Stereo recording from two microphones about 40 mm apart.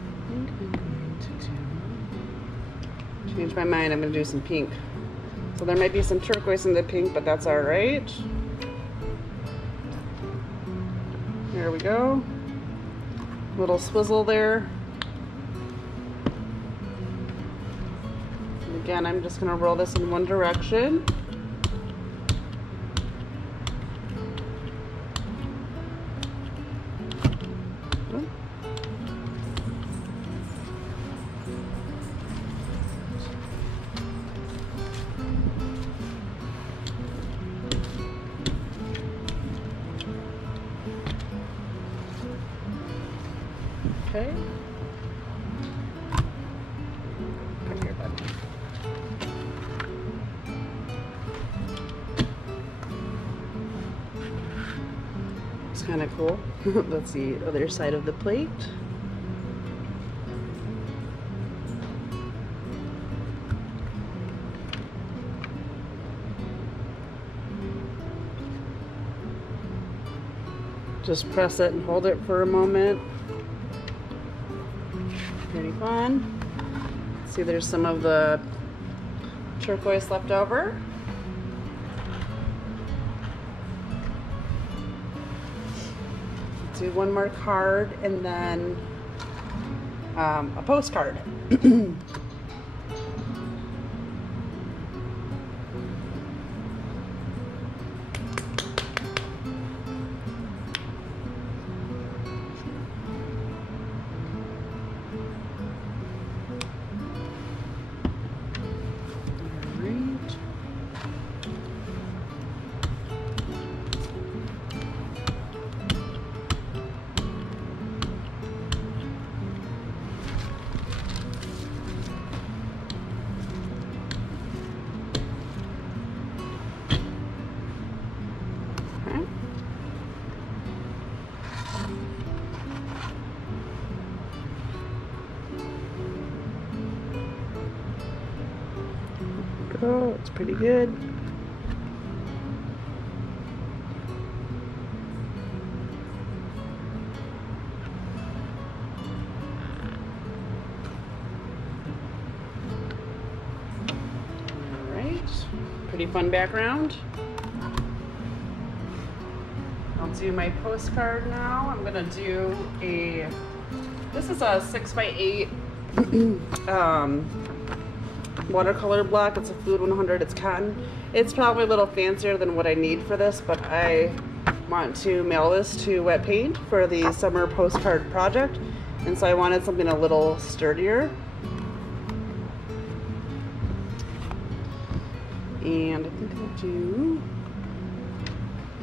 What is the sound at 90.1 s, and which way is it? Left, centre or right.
A woman's voice, centre.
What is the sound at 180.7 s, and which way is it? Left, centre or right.
Speech, centre.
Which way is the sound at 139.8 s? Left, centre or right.
Centre.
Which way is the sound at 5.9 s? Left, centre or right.
Centre.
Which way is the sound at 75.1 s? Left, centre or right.
Right.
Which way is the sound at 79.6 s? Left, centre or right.
Centre.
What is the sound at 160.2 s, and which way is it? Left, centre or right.
Speech, centre.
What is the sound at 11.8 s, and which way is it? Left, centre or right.
Speech, centre.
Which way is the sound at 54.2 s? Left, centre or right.
Right.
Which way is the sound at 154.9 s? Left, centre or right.
Centre.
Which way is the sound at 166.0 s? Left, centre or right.
Centre.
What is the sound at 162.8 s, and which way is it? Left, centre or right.
Music, right.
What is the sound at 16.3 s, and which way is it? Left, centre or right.
Music, centre.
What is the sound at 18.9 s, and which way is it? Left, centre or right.
Speech, centre.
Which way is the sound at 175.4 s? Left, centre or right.
Right.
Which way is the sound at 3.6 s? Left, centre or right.
Centre.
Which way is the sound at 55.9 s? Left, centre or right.
Centre.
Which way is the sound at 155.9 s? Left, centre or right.
Centre.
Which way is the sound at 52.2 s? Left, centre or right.
Right.